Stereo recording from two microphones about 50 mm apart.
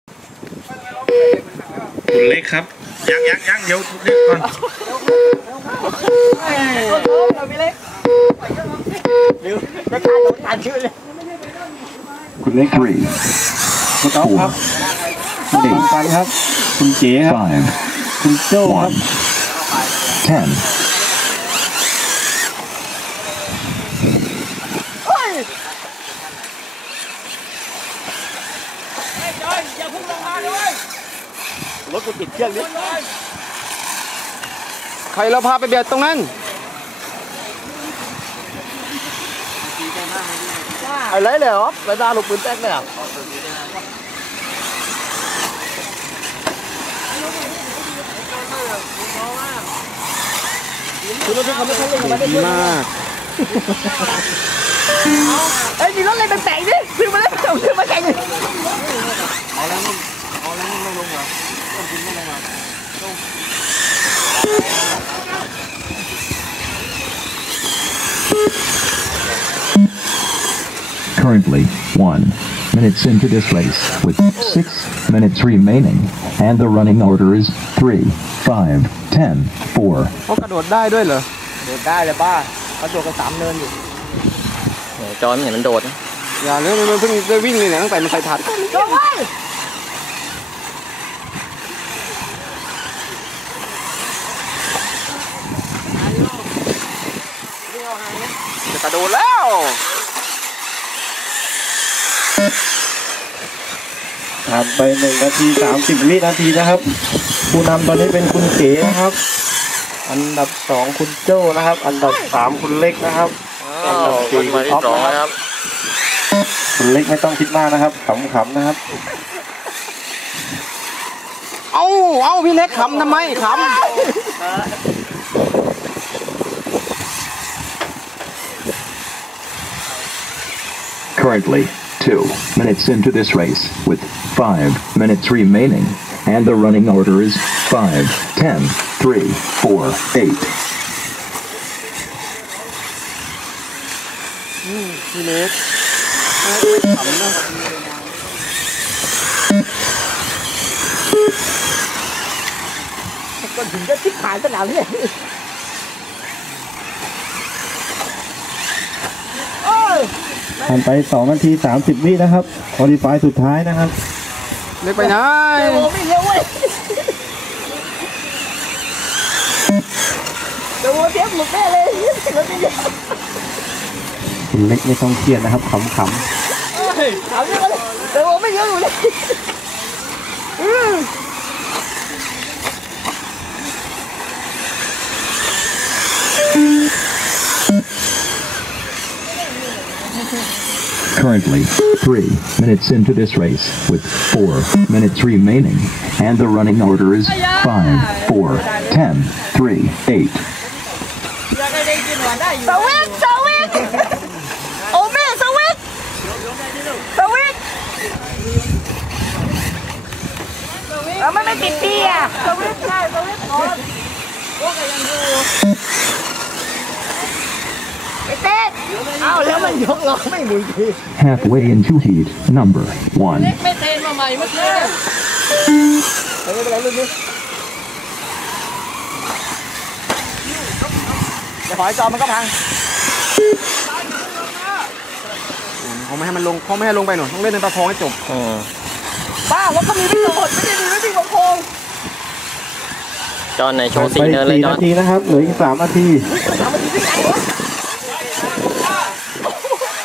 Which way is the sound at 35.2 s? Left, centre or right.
Centre.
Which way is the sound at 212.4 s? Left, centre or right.
Centre.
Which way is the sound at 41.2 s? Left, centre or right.
Left.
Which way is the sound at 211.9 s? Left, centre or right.
Centre.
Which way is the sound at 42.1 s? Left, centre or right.
Centre.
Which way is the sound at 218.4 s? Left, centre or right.
Right.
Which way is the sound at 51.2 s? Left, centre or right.
Centre.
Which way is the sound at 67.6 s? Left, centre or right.
Centre.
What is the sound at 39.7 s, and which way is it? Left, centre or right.
Vehicle, centre.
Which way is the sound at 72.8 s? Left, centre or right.
Centre.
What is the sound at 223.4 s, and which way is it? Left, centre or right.
Speech, left.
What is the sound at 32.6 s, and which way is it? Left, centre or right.
Speech, centre.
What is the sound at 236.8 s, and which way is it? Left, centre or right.
Speech, centre.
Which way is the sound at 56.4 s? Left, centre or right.
Right.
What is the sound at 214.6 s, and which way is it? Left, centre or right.
Speech, centre.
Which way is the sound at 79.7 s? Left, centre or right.
Right.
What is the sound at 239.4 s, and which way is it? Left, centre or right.
Speech, centre.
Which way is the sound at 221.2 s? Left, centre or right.
Centre.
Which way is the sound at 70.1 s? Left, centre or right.
Centre.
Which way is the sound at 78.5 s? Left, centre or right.
Right.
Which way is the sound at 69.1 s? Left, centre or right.
Centre.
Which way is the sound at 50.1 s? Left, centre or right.
Centre.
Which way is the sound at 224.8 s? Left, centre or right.
Right.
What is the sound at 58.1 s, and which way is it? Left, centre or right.
Speech, centre.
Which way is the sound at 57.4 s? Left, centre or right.
Right.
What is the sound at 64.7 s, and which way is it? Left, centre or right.
Speech, centre.